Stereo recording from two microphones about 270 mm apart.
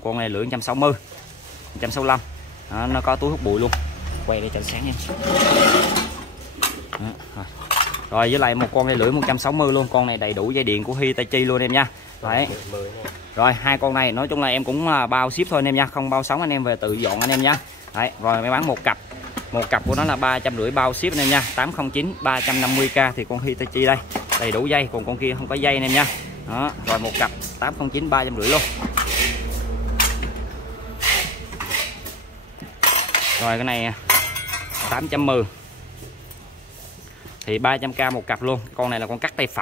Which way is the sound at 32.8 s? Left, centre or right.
Left.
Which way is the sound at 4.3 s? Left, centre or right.
Left.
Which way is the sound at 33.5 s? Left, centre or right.
Centre.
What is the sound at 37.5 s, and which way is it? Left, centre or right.
Speech, centre.